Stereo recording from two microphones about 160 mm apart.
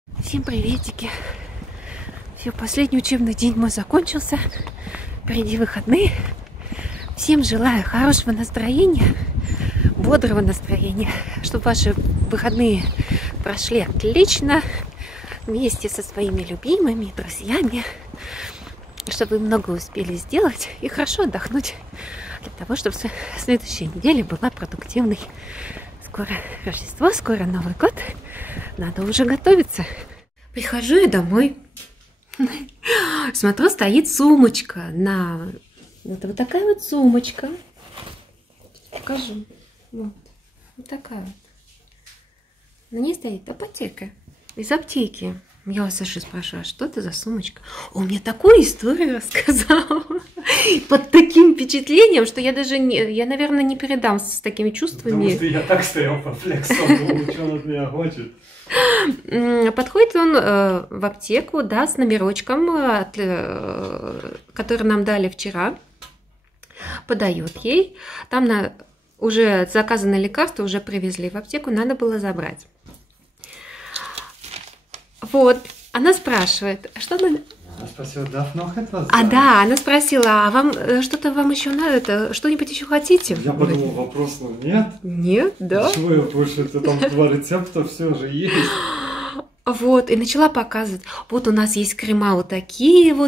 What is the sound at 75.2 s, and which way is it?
Speech, centre (ahead or behind).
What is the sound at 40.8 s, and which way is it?
Speech, 35° left (ahead or behind).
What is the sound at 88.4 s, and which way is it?
Speech, centre (ahead or behind).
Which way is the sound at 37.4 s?
35° left (ahead or behind).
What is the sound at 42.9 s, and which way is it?
A woman's voice, 30° left (ahead or behind).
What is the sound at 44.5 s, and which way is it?
Speech, 10° right (ahead or behind).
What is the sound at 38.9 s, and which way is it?
Speech, 40° right (ahead or behind).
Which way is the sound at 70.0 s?
Centre (ahead or behind).